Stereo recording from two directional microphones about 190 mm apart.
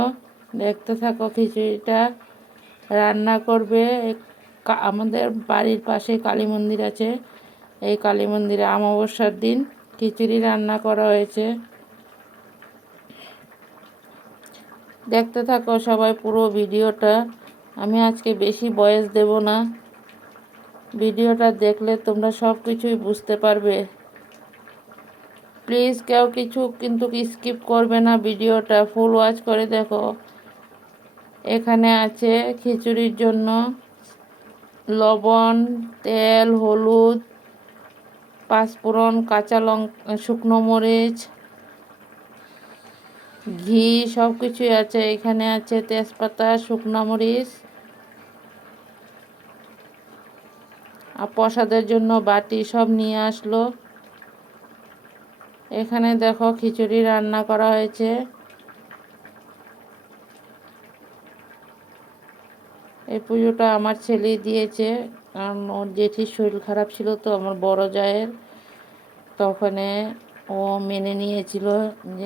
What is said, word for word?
দেখতে থাকো খিচুড়িটা রান্না করবে। আমাদের বাড়ির পাশে কালী মন্দির আছে, এই কালী মন্দিরে অমাবস্যার দিন খিচুড়ি রান্না করা হয়েছে। দেখতে থাকো সবাই পুরো ভিডিওটা। আমি আজকে বেশি ভয়েস দেব না, ভিডিওটা দেখলে তোমরা সব কিছুই বুঝতে পারবে। প্লিজ কেউ কিছু কিন্তু স্কিপ করবে না, ভিডিওটা ফুল ওয়াচ করে দেখো। এখানে আছে খিচুড়ির জন্য লবণ, তেল, হলুদ, পাঁচফোড়ন, কাঁচা লঙ্কা, শুকনো মরিচ, ঘি সব কিছুই আছে। এখানে আছে তেজপাতা, শুকনো মরিচ, আর প্রসাদের জন্য বাটি সব নিয়ে আসলো। এখানে দেখো খিচুড়ি রান্না করা হয়েছে। এই পুজোটা আমার ছেলে দিয়েছে, কারণ ওর জেঠির শরীর খারাপ ছিল তো আমার বড় জায়ের, তখন ও মেনে নিয়েছিল যে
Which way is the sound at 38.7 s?
5° left (ahead or behind).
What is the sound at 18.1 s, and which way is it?
Speech, 30° left (ahead or behind).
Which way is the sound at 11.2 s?
10° left (ahead or behind).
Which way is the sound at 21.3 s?
30° left (ahead or behind).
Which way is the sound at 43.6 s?
Centre (ahead or behind).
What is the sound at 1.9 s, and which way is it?
Speech, 30° left (ahead or behind).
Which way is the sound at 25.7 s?
25° left (ahead or behind).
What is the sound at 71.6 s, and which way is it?
Speech, 30° left (ahead or behind).